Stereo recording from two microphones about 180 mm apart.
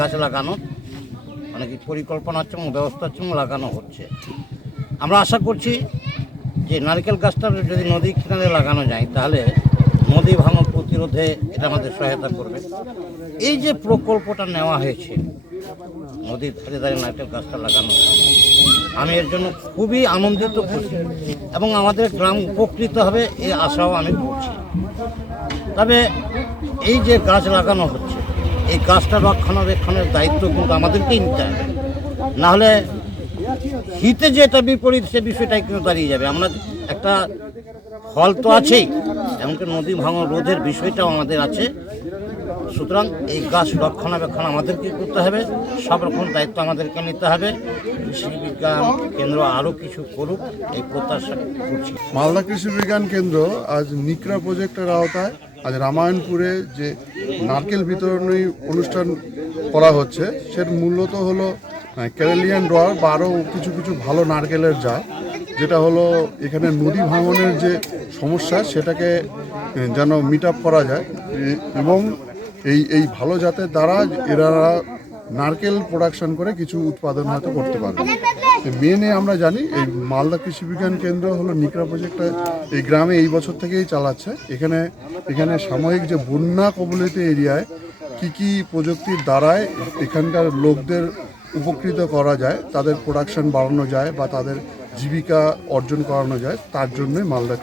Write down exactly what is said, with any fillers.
গাছ লাগানো অনেক পরিকল্পনার সঙ্গে ব্যবস্থার সঙ্গে লাগানো হচ্ছে। আমরা আশা করছি যে নারকেল গাছটা যদি নদী কিনারে লাগানো যায় তাহলে নদী ভাঙন প্রতিরোধে এটা আমাদের সহায়তা করবে। এই যে প্রকল্পটা নেওয়া হয়েছে নদীর ধারে ধারে নারকেল গাছটা লাগানো, আমি এর জন্য খুবই আনন্দিত খুশি এবং আমাদের গ্রাম উপকৃত হবে এই আশাও আমি করছি। তবে এই যে গাছ লাগানো হচ্ছে এই গাছটা রক্ষণাবেক্ষণের দায়িত্ব কিন্তু আমাদেরকেই নিতে হবে, নাহলে হিতে যেটা বিপরীত সে বিষয়টাই কিন্তু দাঁড়িয়ে যাবে। আমরা একটা ফল তো আছেই, এমনকি নদী ভাঙন রোধের বিষয়টাও আমাদের আছে। সুতরাং এই গাছ রক্ষণাবেক্ষণ আমাদেরকে করতে হবে, সব রকম দায়িত্ব আমাদেরকে নিতে হবে। কৃষি বিজ্ঞান কেন্দ্র আরও কিছু করুক এই প্রত্যাশা করছি। মালদা কৃষি বিজ্ঞান কেন্দ্র আজ নিকরা প্রজেক্টের আওতায় আজ রামায়ণপুরে যে নারকেল বিতরণী অনুষ্ঠান করা হচ্ছে সেটা মূলত হলো ক্যারেলিয়ান ড্রয়ার বা আরও কিছু কিছু ভালো নারকেলের জাত, যেটা হলো এখানে নদী ভাঙনের যে সমস্যা সেটাকে যেন মিট আপ করা যায় এবং এই এই ভালো জাতের দ্বারা এরা নারকেল প্রোডাকশন করে কিছু উৎপাদন হয়তো করতে পারবে। মেনে আমরা জানি এই মালদা কৃষি বিজ্ঞান কেন্দ্র হলো নিকরা প্রজেক্টটা এই গ্রামে এই বছর থেকেই চালাচ্ছে। এখানে এখানে সাময়িক যে বন্যা কবলিত এরিয়ায় কি কি প্রযুক্তির দ্বারায় এখানকার লোকদের উপকৃত করা যায়, তাদের প্রোডাকশন বাড়ানো যায় বা তাদের জীবিকা অর্জন করানো যায়, তার জন্যই মালদা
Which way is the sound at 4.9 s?
15° left (ahead or behind).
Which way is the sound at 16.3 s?
15° left (ahead or behind).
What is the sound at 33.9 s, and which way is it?
Speech, 15° left (ahead or behind).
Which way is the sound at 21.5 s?
20° left (ahead or behind).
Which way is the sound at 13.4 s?
20° left (ahead or behind).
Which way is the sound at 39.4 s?
15° left (ahead or behind).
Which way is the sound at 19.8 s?
15° left (ahead or behind).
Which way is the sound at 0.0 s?
15° left (ahead or behind).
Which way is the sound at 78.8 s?
Centre (ahead or behind).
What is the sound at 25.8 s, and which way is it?
Speech, 20° left (ahead or behind).